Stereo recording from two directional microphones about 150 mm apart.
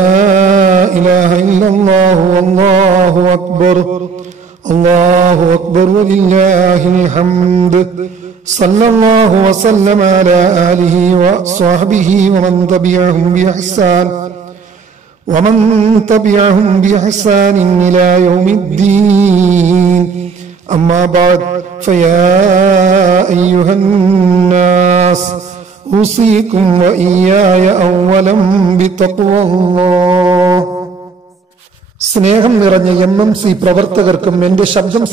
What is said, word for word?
إله إلا الله والله أكبر الله أكبر ولله الحمد صلى الله وسلم على آله وصحبه ومن تبعهم بإحسان ومن تبعهم بإحسان إلى يوم الدين أما بعد فيا أيها الناس أوصيكم وإياي أولا بتقوى الله. സ്നേഹം നിറഞ്ഞ M M C പ്രവർത്തകർക്കും എന്റെ ശബ്ദം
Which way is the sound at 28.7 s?
50° right (ahead or behind).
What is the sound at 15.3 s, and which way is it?
A man's voice, 55° right (ahead or behind).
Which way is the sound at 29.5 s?
35° right (ahead or behind).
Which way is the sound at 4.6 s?
55° right (ahead or behind).